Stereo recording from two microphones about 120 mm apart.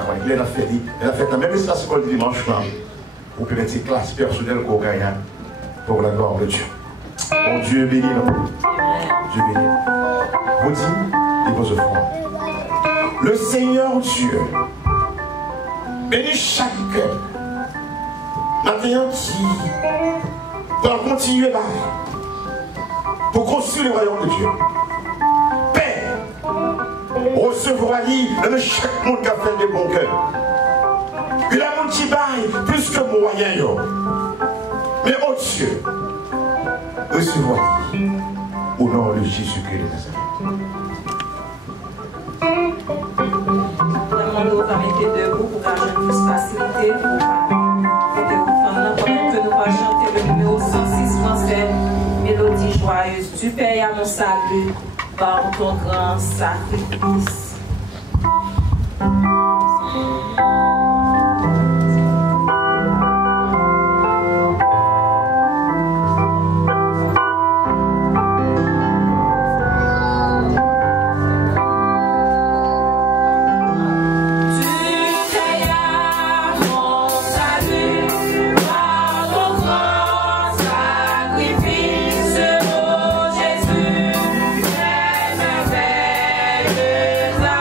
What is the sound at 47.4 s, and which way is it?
Music, 25° right (ahead or behind).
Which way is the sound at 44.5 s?
30° right (ahead or behind).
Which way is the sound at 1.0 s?
25° right (ahead or behind).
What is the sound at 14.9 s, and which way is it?
Organ, 25° right (ahead or behind).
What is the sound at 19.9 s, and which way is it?
Music, 20° right (ahead or behind).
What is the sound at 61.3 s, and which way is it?
Organ, 35° right (ahead or behind).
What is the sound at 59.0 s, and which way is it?
Music, 30° right (ahead or behind).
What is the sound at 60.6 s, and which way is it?
Organ, 25° right (ahead or behind).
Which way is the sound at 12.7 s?
25° right (ahead or behind).